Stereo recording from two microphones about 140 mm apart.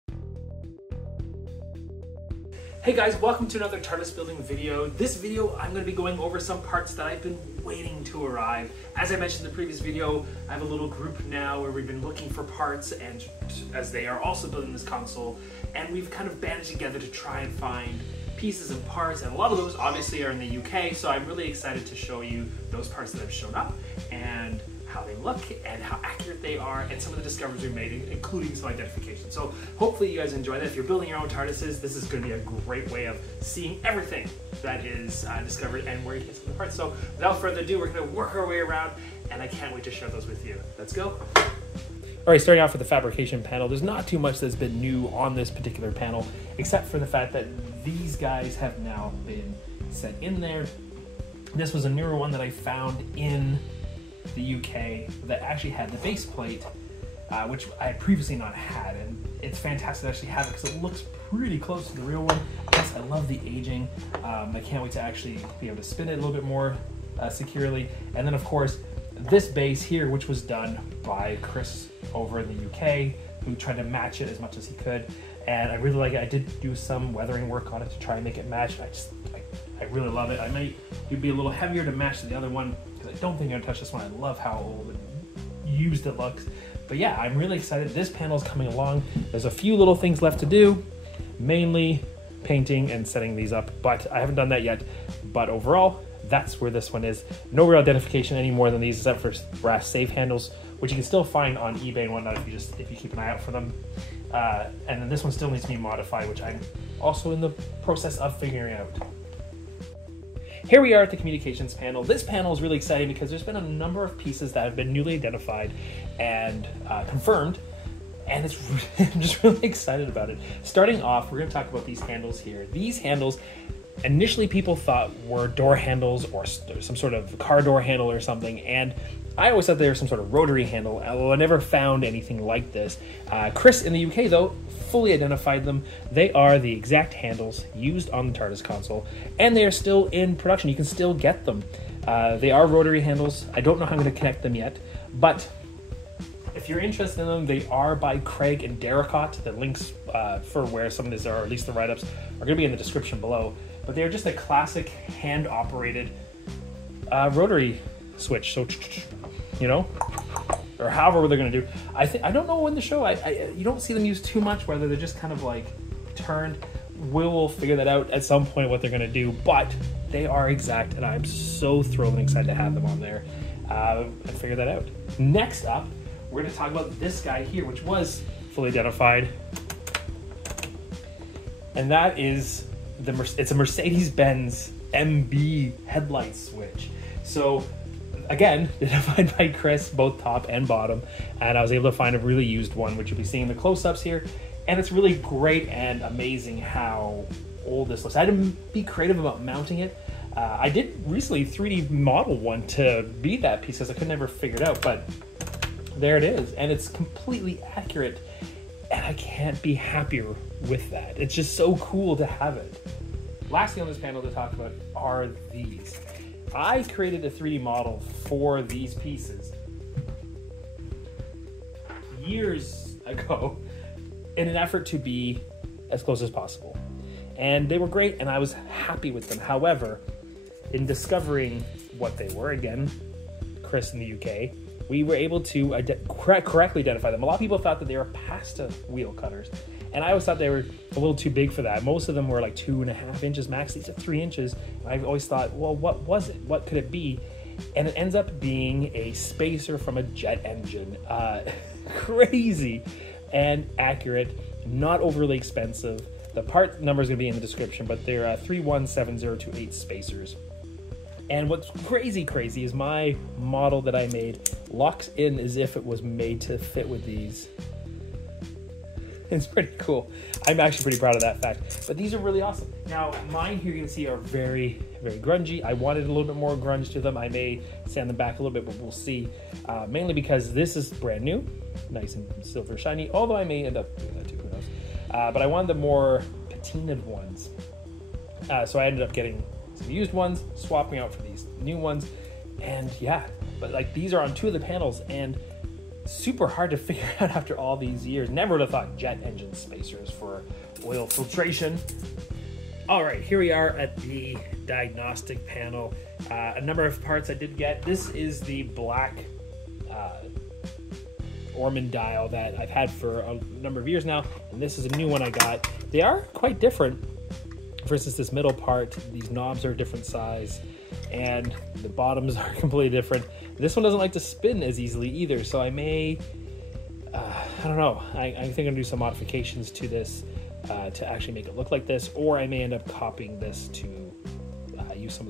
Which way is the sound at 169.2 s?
45° left (ahead or behind).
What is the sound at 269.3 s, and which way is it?
Speech, 40° left (ahead or behind).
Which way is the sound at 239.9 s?
40° left (ahead or behind).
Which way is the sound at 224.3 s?
40° left (ahead or behind).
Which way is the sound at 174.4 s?
55° left (ahead or behind).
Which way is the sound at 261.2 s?
45° left (ahead or behind).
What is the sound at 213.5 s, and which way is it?
Speech, 35° left (ahead or behind).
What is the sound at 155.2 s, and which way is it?
Speech, 70° left (ahead or behind).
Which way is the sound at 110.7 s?
55° left (ahead or behind).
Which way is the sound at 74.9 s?
40° left (ahead or behind).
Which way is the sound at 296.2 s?
30° left (ahead or behind).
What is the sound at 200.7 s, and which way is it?
Speech, 50° left (ahead or behind).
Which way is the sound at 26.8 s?
Centre (ahead or behind).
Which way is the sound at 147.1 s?
50° left (ahead or behind).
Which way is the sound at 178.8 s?
55° left (ahead or behind).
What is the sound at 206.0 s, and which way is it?
Speech, 40° left (ahead or behind).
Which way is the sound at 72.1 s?
45° left (ahead or behind).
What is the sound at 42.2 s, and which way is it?
Speech, 40° left (ahead or behind).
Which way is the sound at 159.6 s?
35° left (ahead or behind).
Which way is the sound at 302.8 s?
90° left.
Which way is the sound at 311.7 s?
60° left (ahead or behind).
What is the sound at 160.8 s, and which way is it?
Speech, 35° left (ahead or behind).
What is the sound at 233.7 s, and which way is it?
Speech, 45° left (ahead or behind).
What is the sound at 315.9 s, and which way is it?
Speech, 55° left (ahead or behind).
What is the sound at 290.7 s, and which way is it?
Speech, 50° left (ahead or behind).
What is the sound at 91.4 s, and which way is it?
Speech, 50° left (ahead or behind).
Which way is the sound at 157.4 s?
35° left (ahead or behind).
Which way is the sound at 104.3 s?
40° left (ahead or behind).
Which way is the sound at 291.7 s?
40° left (ahead or behind).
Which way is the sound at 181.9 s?
50° left (ahead or behind).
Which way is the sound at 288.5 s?
40° left (ahead or behind).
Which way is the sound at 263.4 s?
45° left (ahead or behind).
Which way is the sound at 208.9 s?
50° left (ahead or behind).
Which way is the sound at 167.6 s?
50° left (ahead or behind).